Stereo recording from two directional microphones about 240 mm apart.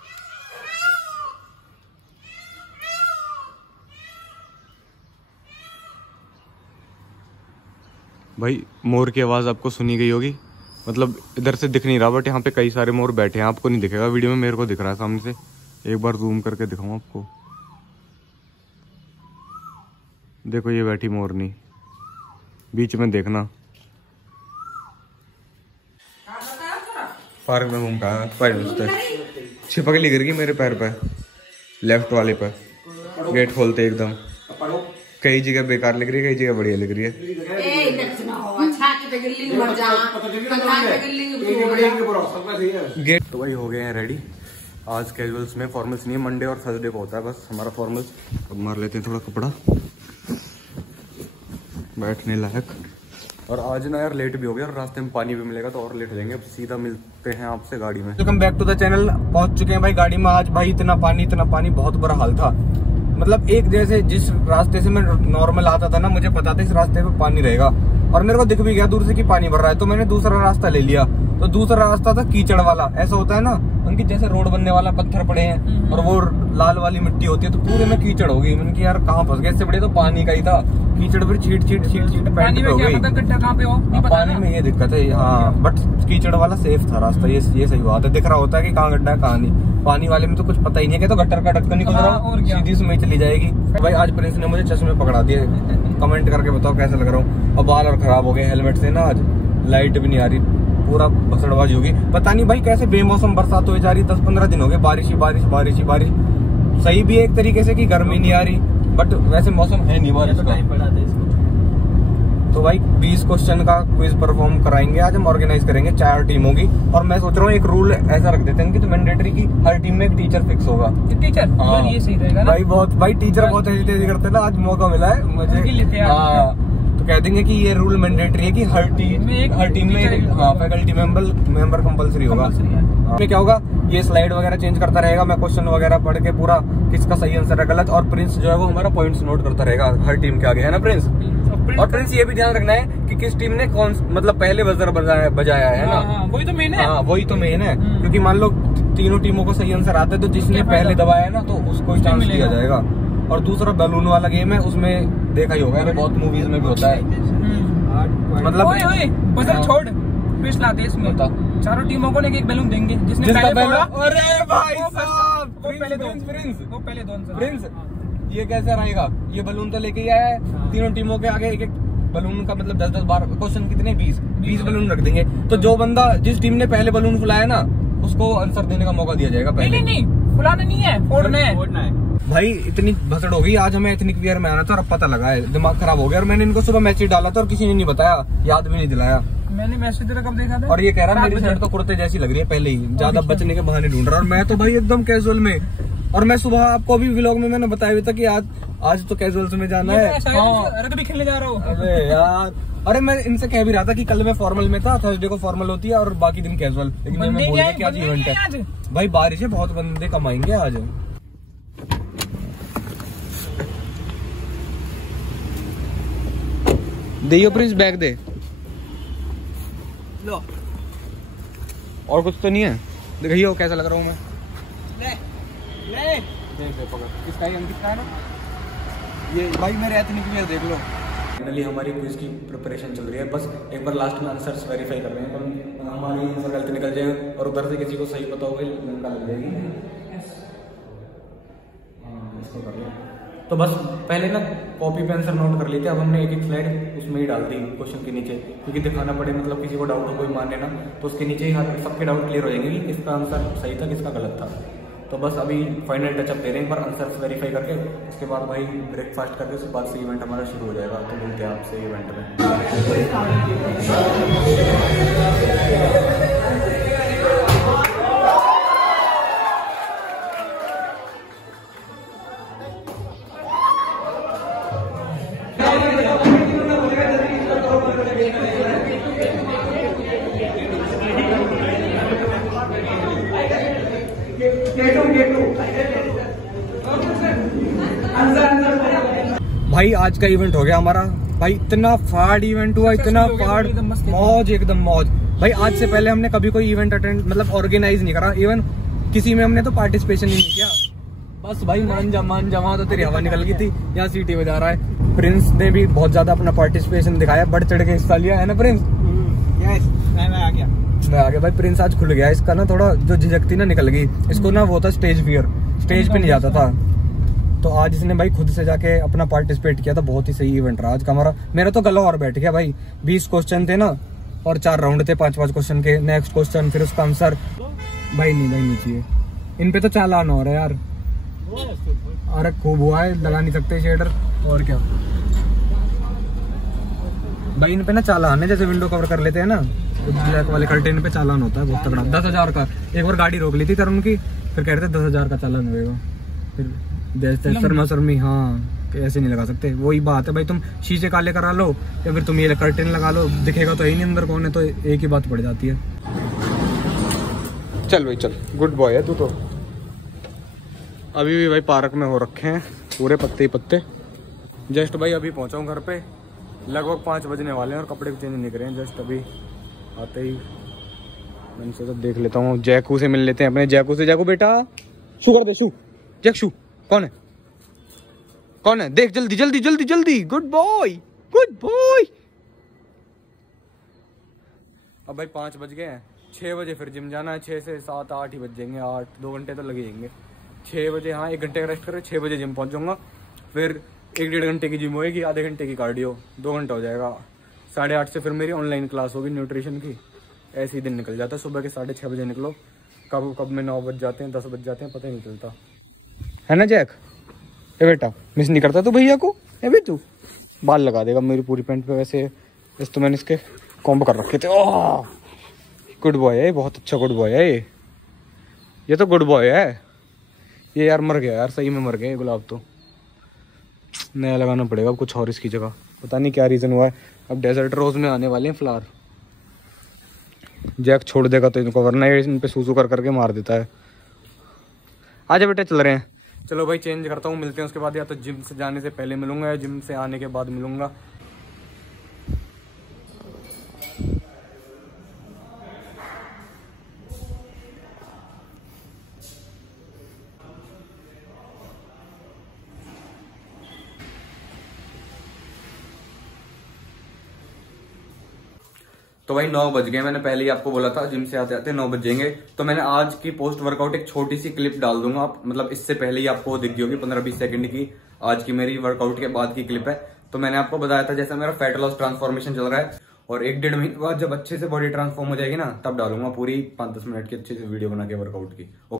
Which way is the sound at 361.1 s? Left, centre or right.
Centre.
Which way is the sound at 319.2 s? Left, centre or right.
Centre.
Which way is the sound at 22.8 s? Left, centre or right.
Centre.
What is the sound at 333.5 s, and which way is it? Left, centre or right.
Speech, centre.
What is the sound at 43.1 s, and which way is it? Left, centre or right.
Speech, centre.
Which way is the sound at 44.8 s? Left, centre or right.
Centre.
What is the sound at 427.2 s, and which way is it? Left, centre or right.
Speech, centre.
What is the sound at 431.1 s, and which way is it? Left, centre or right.
Speech, centre.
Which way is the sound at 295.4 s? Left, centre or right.
Centre.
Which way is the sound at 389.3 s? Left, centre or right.
Centre.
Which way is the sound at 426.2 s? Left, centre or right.
Right.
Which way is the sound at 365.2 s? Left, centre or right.
Centre.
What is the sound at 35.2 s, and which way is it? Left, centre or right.
A man's voice, centre.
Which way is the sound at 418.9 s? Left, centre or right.
Centre.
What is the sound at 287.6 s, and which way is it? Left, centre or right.
Chatter, centre.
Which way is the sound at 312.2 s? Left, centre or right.
Centre.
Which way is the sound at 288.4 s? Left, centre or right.
Centre.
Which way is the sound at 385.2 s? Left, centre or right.
Centre.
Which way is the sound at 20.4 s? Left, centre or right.
Centre.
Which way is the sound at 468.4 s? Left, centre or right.
Centre.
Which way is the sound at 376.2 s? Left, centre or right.
Right.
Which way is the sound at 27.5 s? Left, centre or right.
Centre.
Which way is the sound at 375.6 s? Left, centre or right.
Right.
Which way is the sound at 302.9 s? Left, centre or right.
Centre.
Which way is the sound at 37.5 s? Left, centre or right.
Centre.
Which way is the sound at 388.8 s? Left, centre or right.
Centre.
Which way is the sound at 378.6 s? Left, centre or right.
Centre.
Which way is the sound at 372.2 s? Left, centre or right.
Centre.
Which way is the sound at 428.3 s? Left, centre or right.
Centre.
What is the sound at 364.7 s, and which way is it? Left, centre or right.
Speech, centre.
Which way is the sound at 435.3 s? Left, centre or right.
Centre.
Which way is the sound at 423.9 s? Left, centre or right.
Centre.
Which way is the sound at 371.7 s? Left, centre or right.
Centre.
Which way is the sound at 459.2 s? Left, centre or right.
Centre.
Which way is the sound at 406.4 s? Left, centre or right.
Right.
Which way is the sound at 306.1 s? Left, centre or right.
Centre.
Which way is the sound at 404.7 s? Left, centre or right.
Centre.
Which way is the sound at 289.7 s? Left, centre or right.
Centre.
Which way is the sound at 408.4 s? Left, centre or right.
Centre.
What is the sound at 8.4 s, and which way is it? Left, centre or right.
Speech, centre.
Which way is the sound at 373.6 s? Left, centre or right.
Right.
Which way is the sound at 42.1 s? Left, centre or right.
Centre.